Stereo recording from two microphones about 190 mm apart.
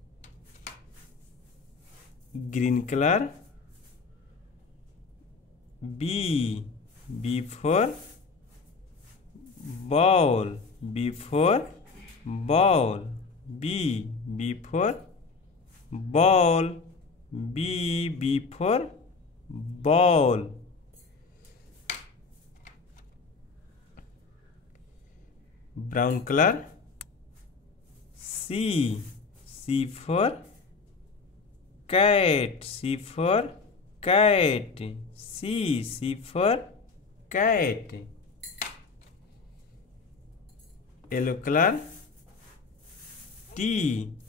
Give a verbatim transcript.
green color. B, B for ball, B for ball. B, B for ball. B, B for ball. Brown color. C, C for cat, C for cat. C, C for cat. Yellow color. T,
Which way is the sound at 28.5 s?
30° left (ahead or behind).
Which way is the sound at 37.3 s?
45° left (ahead or behind).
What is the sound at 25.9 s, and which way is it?
Speech, 45° left (ahead or behind).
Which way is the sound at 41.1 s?
45° left (ahead or behind).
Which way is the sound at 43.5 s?
40° left (ahead or behind).